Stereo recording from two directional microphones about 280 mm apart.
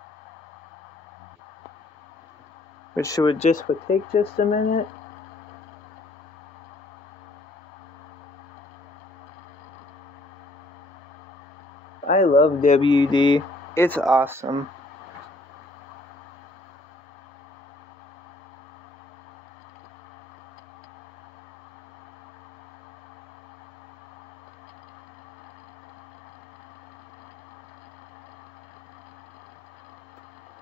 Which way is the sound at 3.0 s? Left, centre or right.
Centre.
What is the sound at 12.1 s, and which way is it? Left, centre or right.
Speech, left.